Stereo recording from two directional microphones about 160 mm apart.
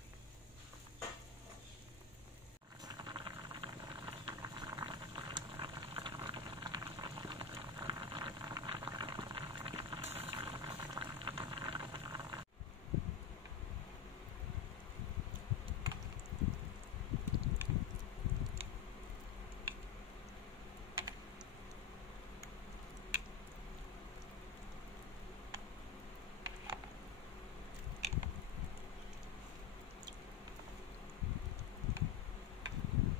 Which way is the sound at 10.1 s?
35° right (ahead or behind).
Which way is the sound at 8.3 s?
25° right (ahead or behind).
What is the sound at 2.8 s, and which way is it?
Boiling, 25° right (ahead or behind).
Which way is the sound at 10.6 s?
30° right (ahead or behind).